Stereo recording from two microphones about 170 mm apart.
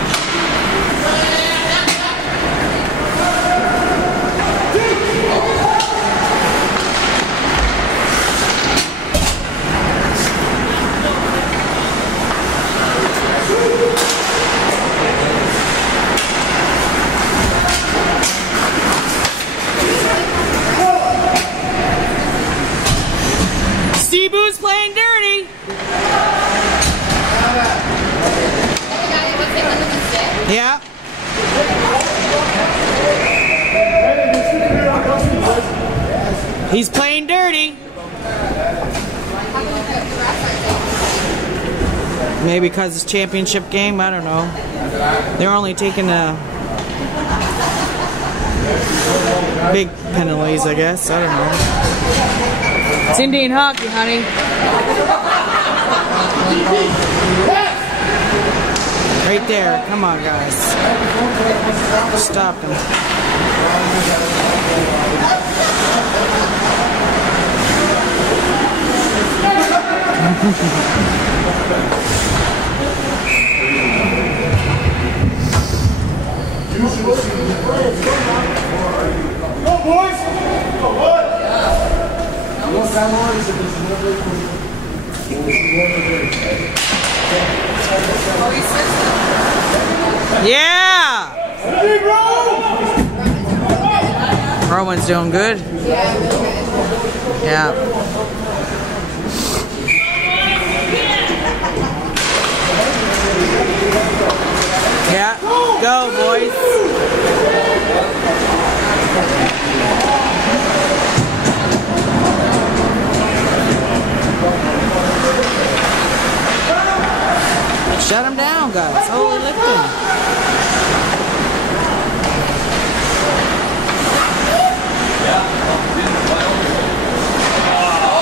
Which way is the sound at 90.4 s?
Centre (ahead or behind).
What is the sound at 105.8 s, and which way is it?
Speech, 15° right (ahead or behind).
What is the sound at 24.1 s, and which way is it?
Music, 35° right (ahead or behind).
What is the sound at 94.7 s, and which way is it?
Speech, centre (ahead or behind).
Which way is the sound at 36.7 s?
40° right (ahead or behind).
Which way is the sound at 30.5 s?
35° right (ahead or behind).